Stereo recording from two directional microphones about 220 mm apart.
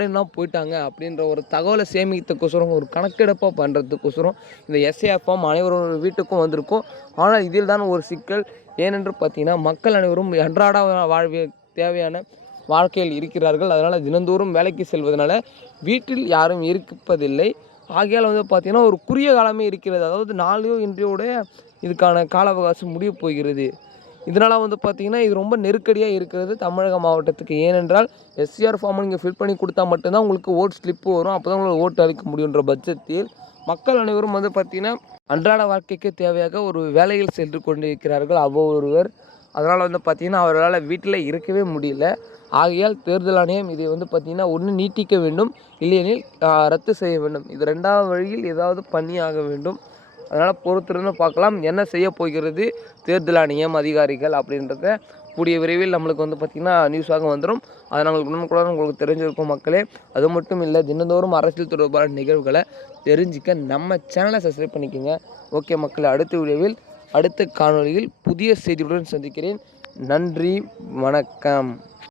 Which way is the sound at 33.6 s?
30° left (ahead or behind).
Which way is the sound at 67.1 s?
40° left (ahead or behind).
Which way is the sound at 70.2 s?
15° left (ahead or behind).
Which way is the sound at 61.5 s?
45° left (ahead or behind).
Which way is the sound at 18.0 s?
35° left (ahead or behind).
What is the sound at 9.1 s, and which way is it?
A man's voice, 25° left (ahead or behind).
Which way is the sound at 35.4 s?
35° left (ahead or behind).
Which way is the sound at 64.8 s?
30° left (ahead or behind).